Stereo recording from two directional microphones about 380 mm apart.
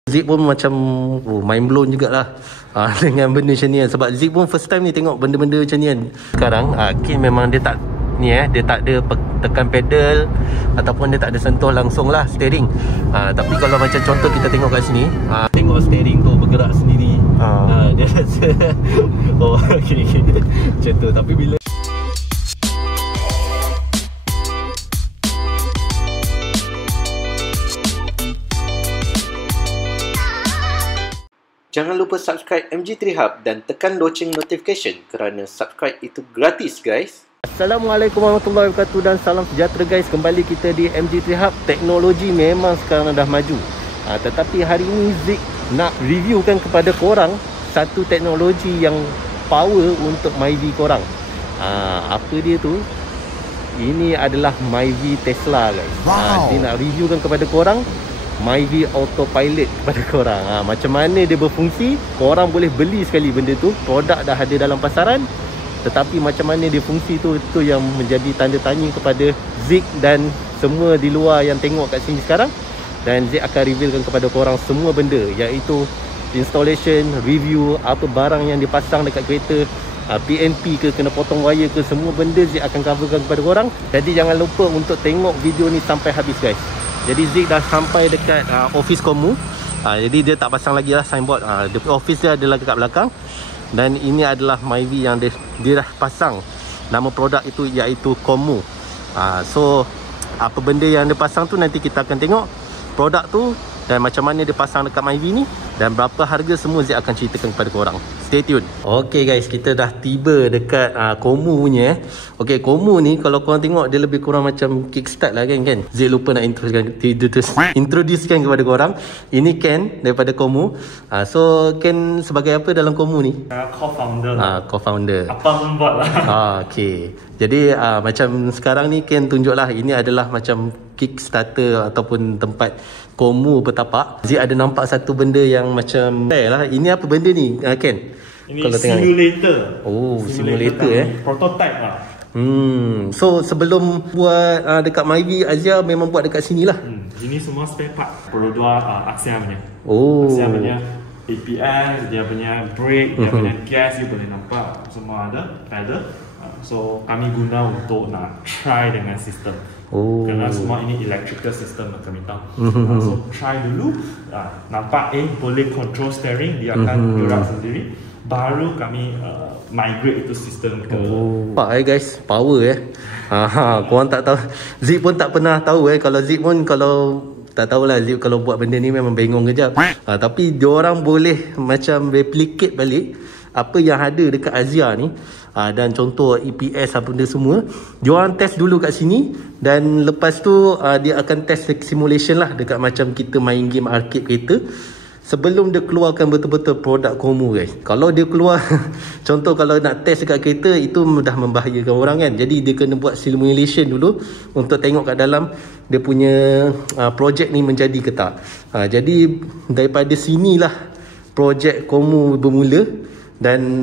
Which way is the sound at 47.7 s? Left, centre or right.
Centre.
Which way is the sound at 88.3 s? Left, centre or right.
Right.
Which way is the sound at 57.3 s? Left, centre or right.
Centre.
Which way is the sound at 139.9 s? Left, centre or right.
Centre.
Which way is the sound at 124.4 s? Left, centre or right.
Centre.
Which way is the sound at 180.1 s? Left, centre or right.
Centre.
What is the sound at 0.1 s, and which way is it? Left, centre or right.
Speech, centre.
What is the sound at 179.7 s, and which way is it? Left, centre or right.
Speech, centre.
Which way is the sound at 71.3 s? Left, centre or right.
Centre.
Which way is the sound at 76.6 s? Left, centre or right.
Centre.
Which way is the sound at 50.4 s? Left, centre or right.
Centre.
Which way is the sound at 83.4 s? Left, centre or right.
Centre.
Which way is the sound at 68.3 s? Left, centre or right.
Centre.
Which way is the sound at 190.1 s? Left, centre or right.
Centre.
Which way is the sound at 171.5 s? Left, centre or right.
Centre.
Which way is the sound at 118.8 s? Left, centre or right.
Centre.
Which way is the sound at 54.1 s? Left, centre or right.
Centre.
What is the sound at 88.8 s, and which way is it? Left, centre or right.
Speech, centre.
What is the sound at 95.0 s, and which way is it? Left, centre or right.
Speech, centre.